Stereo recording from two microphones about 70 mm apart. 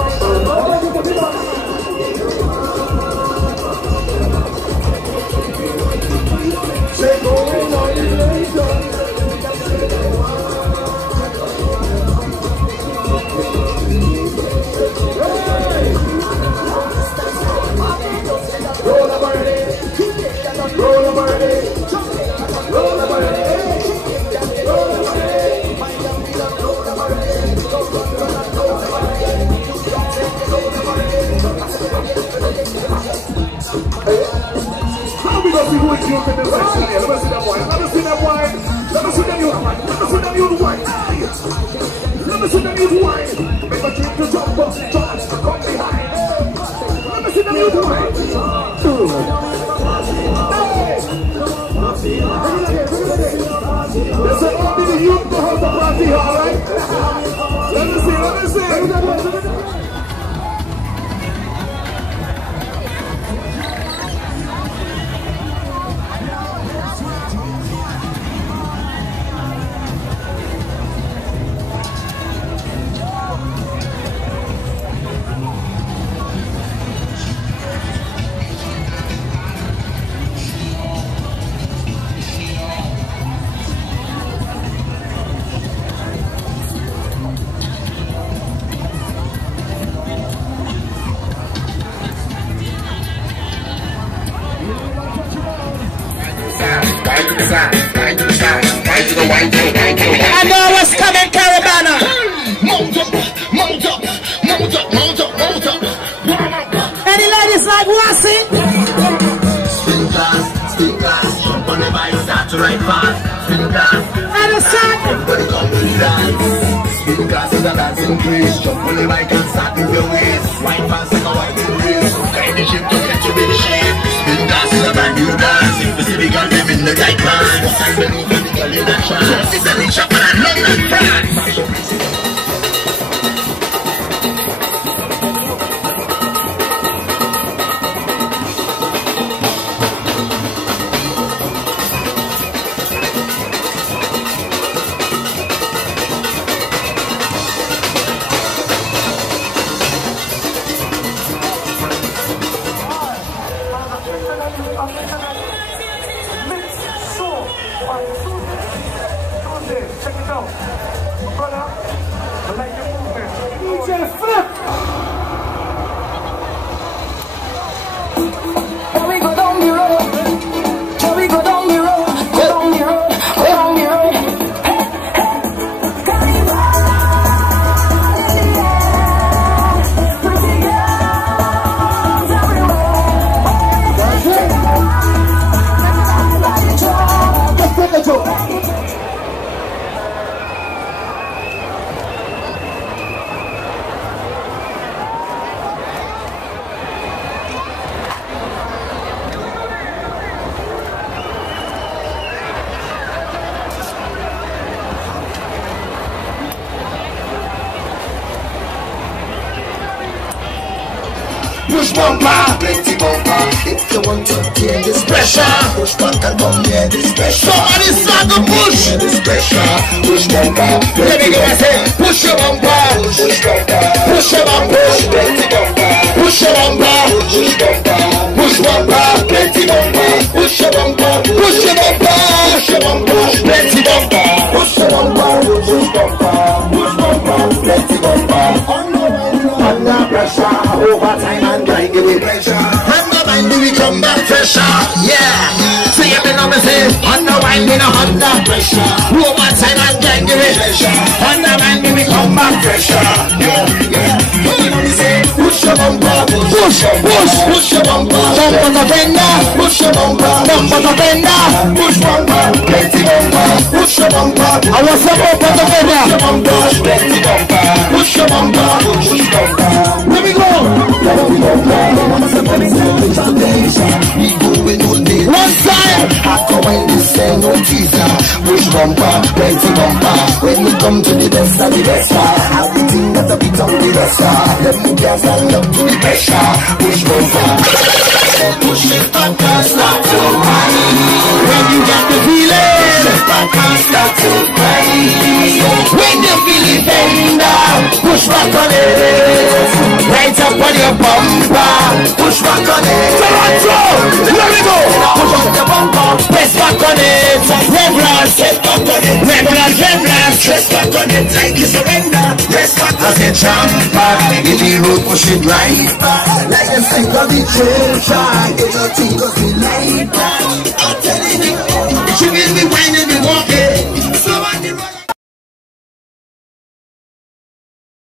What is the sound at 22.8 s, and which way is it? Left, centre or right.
Music, right.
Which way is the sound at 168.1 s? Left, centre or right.
Left.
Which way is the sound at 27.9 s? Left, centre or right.
Right.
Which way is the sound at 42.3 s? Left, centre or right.
Right.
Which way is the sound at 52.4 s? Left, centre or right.
Right.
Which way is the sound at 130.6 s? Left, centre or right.
Centre.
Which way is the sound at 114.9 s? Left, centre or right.
Left.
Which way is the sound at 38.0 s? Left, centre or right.
Right.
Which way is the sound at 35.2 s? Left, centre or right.
Right.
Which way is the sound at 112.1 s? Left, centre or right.
Centre.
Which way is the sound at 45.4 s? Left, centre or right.
Right.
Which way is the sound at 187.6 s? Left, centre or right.
Left.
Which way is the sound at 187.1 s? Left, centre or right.
Left.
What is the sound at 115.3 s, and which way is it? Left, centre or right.
Music, left.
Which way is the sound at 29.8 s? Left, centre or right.
Right.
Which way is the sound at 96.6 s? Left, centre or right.
Right.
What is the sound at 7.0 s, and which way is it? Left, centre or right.
Music, right.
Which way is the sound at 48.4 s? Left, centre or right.
Right.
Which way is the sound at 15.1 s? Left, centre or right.
Right.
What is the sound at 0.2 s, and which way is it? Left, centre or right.
Music, right.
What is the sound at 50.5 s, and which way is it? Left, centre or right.
Music, right.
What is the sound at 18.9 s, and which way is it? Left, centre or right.
Music, right.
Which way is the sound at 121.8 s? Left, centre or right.
Left.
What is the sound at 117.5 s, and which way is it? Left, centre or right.
Music, left.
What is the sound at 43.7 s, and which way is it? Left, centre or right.
Music, right.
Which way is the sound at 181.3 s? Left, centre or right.
Centre.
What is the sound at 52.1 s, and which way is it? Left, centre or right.
Music, right.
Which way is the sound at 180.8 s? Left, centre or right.
Centre.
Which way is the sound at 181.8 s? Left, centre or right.
Left.